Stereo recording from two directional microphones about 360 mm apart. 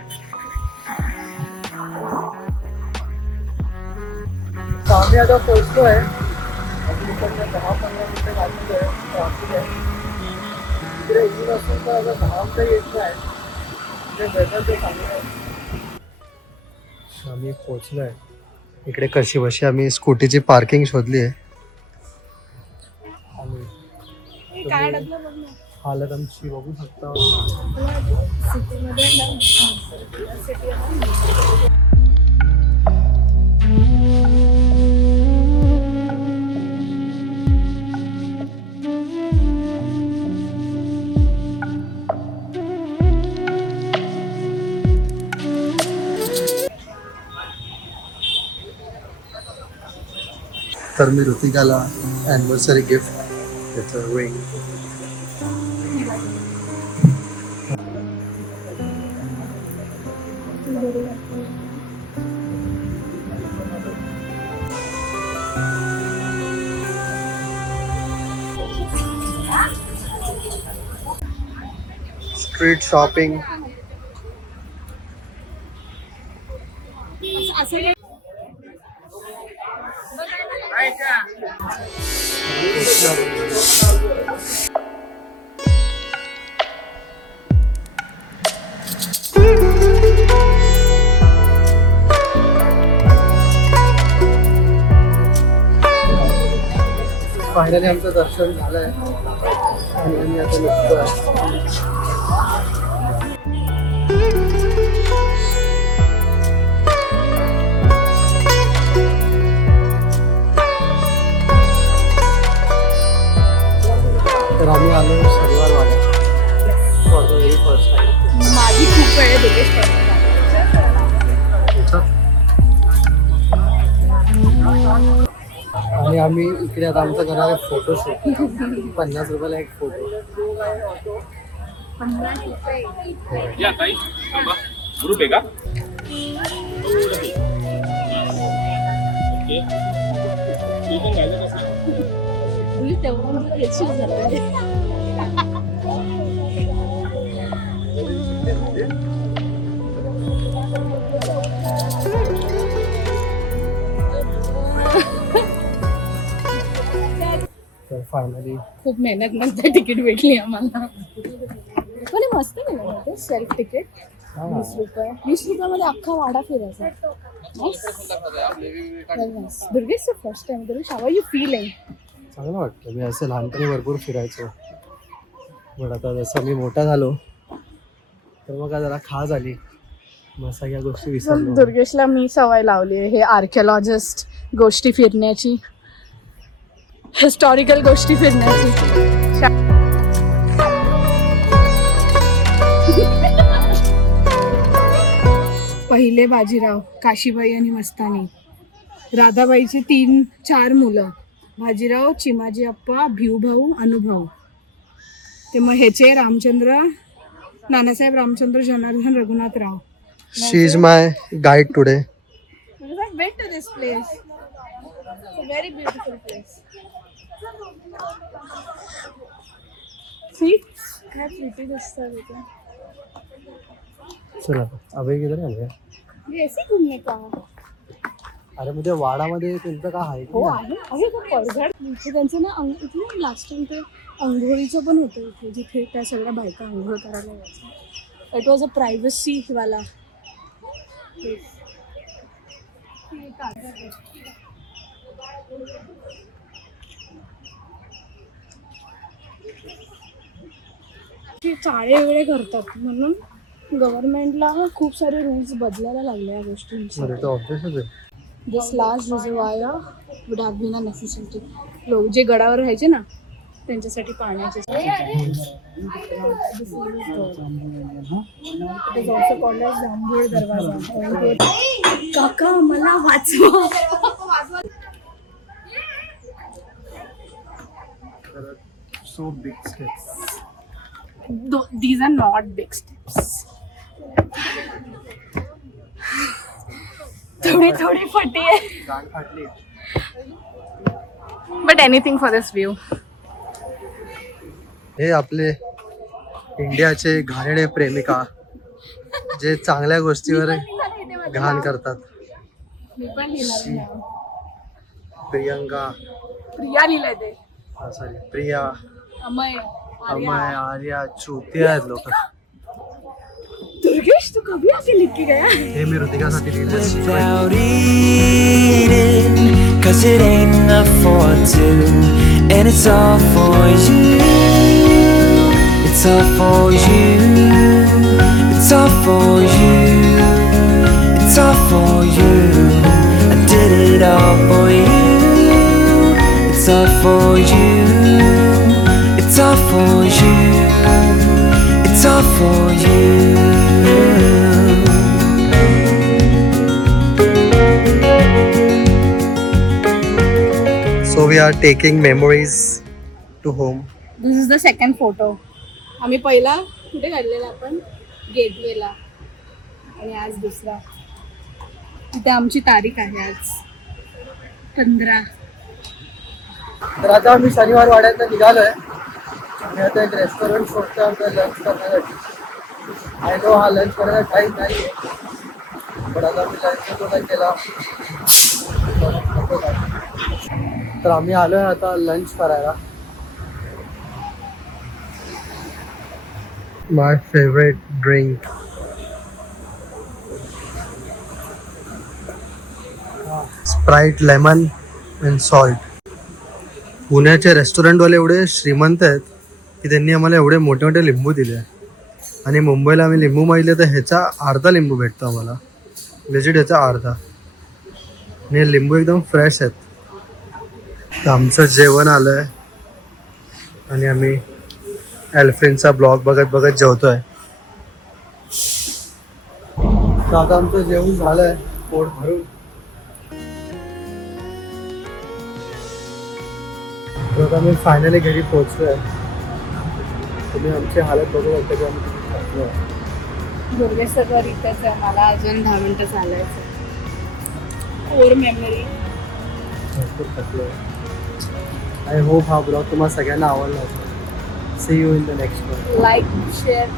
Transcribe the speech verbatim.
आम्ही आता पोहोचतोय अजूनकडनं दहा पंधरा मिनिटं लागलेलं आहे ट्राफिक आहे इकडे ऊन असून तर आता धाम तर येत नाही ते वेदर ते चांगलं आहे. आम्ही पोहोचलो आहे इकडे कशी बशी आम्ही स्कूटीची पार्किंग शोधली आहे हालत आमची बघू शकता. तर मी ऋतिकाला ॲनिव्हर्सरी गिफ्ट त्याचं रिंग स्ट्रीट शॉपिंग फायनली आमचं दर्शन झालंय आणि आम्ही आता निघतोय. तर आम्ही आलो शनिवार वाड्यात for the very first time. माझी खूप वेळ बिगेस्ट आणि आम्ही इकडे आता आमचं करणार आहे फोटोशूट. पन्नास रुपयाला एक फोटो. ग्रुप आहे का? फायनली खूप मेहनत नंतर तिकीट भेटली आम्हाला. पण मस्त केलं ते सेल्फ तिकीट. वीस रुपये वीस रुपयामध्ये अख्खा वाडा फिरायचा. दुर्गेश फर्स्ट टाइम तरी हाव आर यू फीलिंग? चांगलं वाटतं. मी असं लहानपणी भरपूर फिरायचो पण आता जसं मी मोठा झालो तर मग जरा खा झाली मग सगळ्या गोष्टी विसरलो. दुर्गेशला मी सवय लावली आहे हे आर्किओलॉजिस्ट गोष्टी फिरण्याची हिस्टॉरिकल गोष्टी फिरण्याची. पहिले बाजीराव काशीबाई आणि मस्तानी. राधाबाईची तीन चार मुलं बाजीराव चिमाजी अप्पा भिवभाऊ अनुभव. ते मग ह्याचे रामचंद्र नानासाहेब रामचंद्र जनार्दन रघुनाथराव. शी is my guide today. I've been to this place. It's a very beautiful place. See? काय pretty दिसतं इथे. चला अभय किधर आहे? ये ऐसे घूमने का. अरे मुझे वाडा मध्ये तुमचं का आहे? हो आहे. अरे तो पडझड इथे त्यांचं ना इथे लास्ट टाइम ते अंघोळीचं पण होतं इथे जिथे त्या सगळ्या बायका अंघोळ करायला यायच्या. इट वॉज अ प्रायव्हसी वाला. चाळे वगैरे करतात म्हणून गव्हर्नमेंटला खूप सारे रूल्स बदलायला लागले या गोष्टींचे. दिस last reservoir would have been a necessity. लोक जे गडावर राहायचे ना त्यांच्यासाठी पाण्याचे जांभूळ दरवाजा. काका मला वाचवा. So big steps. These are not big steps. थोड़ी थोड़ी फटी है. But anything for this view. हे आपले इंडियाचे घाणेरडे प्रेमिका जे चांगल्या गोष्टीवर घाण करतात. प्रियंका प्रिया लिहिलंय ते. सॉरी प्रिया अमय अमय आर्या चुतिया आहेत लोक. दुर्गेश तू कभी ऐसे लिख के गया? हे मी ऋतिकासाठी लिहिलं. Cause it ain't enough for two and it's all for you. It's all for you. It's all for you. It's all for you. I did it all for you. It's all for you. It's all for you. It's all for you. So we are taking memories to home. This is the second photo. आम्ही पहिला कुठे काढलेला आपण गेटवेला आणि आज दुसरा. इथे आमची तारीख आहे आज पंधरा. तर आता आम्ही शनिवार वाड्यात निघालोय आणि आता एक रेस्टॉरंट शोधतो आमचा लंच करण्यासाठी. आय नो हा लंच करायला टाईम नाही आहे पण आता आम्ही लंच थोडा केला. तर आम्ही आलोय आता लंच करायला. माय favourite drink. Sprite lemon and salt. पुण्याचे रेस्टॉरंटवाले एवढे श्रीमंत आहेत की त्यांनी आम्हाला एवढे मोठे मोठे लिंबू दिले आणि मुंबईला आम्ही लिंबू मागितले तर ह्याचा अर्धा लिंबू भेटतो आम्हाला. लेजिट ह्याचा अर्धा. आणि हे लिंबू एकदम फ्रेश आहेत. तर आमचं जेवण आलं आहे आणि आम्ही एल्फ्रिनचा ब्लॉग बघत बघत जेवतो आहे. तर आता आमचं जेवण झालं आहे पोट भरून. तर आता आम्ही फायनली घरी पोहोचलो आहे. तुम्ही आमची हालत बघू शकता की आम्ही किती थकलो आहे. दुर्गेश सर इथंच आहे. मला अजून दहा मिनटं चालायचं. Core memory. भरपूर थकलो आहे. आय होप हा ब्लॉग तुम्हाला सगळ्यांना आवडला असेल. C you in the next one. Like share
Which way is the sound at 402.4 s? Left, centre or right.
Centre.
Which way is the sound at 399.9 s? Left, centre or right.
Centre.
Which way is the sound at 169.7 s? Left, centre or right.
Centre.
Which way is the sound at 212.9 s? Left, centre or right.
Centre.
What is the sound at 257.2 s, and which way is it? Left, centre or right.
Speech, centre.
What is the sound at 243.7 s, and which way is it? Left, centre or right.
Speech, centre.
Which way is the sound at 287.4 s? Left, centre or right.
Centre.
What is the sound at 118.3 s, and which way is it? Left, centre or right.
Music, centre.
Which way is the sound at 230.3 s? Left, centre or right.
Centre.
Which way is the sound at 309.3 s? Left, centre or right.
Centre.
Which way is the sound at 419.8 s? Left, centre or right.
Centre.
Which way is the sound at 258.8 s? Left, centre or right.
Centre.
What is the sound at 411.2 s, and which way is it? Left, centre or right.
A man's voice, centre.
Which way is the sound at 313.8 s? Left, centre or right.
Centre.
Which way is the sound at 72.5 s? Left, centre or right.
Centre.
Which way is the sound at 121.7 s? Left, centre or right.
Centre.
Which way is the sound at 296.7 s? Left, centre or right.
Centre.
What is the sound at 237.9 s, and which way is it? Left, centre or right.
Speech, centre.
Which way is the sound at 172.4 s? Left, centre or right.
Centre.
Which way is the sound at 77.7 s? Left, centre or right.
Right.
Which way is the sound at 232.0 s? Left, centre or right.
Centre.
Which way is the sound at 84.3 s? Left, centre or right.
Left.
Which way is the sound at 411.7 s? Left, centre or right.
Centre.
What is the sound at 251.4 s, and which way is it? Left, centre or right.
Speech, centre.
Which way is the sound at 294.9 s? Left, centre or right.
Centre.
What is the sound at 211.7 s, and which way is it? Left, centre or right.
Speech, centre.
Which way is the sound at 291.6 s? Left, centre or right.
Centre.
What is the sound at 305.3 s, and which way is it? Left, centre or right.
Speech, centre.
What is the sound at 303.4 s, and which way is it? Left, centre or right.
Speech, centre.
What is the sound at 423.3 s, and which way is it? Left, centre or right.
Music, centre.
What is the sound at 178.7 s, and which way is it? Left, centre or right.
A child's voice, centre.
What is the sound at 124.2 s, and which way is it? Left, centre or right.
Fowl, centre.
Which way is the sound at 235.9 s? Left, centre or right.
Right.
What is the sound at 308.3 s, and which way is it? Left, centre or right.
Speech, centre.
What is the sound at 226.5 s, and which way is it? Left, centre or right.
Speech, centre.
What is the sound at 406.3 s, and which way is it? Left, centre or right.
Speech, centre.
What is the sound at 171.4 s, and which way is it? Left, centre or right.
A child's voice, left.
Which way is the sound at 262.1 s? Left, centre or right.
Centre.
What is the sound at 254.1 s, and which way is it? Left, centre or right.
A woman's voice, centre.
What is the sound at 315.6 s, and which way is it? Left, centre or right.
Speech, centre.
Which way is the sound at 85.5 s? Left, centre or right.
Centre.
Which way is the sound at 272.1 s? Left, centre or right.
Left.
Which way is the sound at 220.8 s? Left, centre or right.
Centre.